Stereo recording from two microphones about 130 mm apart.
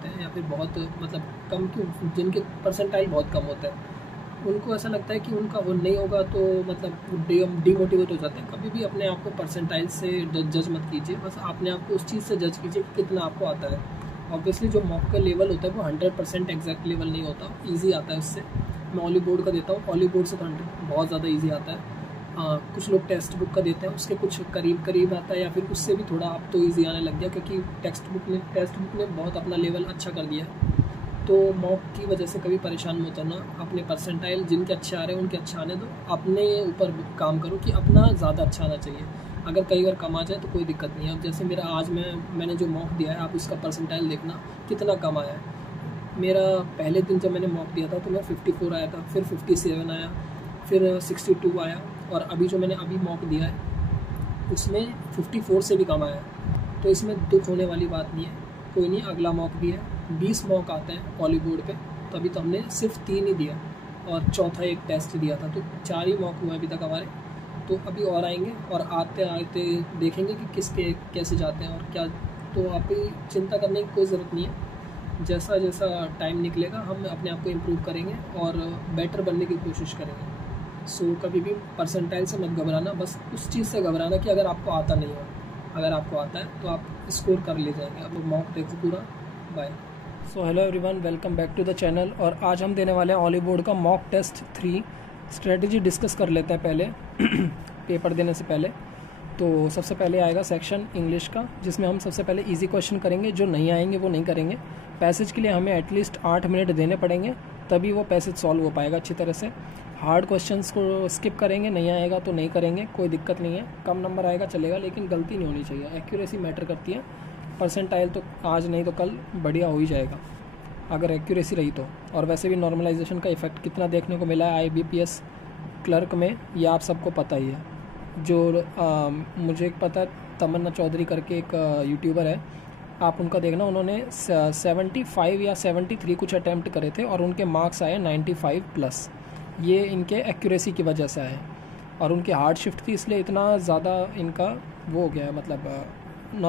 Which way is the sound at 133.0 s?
65° left (ahead or behind).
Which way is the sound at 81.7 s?
5° right (ahead or behind).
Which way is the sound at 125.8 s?
60° left (ahead or behind).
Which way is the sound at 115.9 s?
90° left.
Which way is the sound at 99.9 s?
70° left (ahead or behind).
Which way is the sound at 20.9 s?
10° right (ahead or behind).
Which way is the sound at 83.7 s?
10° right (ahead or behind).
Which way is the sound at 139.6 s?
65° left (ahead or behind).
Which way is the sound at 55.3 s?
Centre (ahead or behind).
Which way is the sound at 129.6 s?
75° left (ahead or behind).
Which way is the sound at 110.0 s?
75° left (ahead or behind).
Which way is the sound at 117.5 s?
55° left (ahead or behind).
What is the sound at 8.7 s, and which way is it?
Speech, 5° right (ahead or behind).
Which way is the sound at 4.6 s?
10° right (ahead or behind).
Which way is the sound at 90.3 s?
60° left (ahead or behind).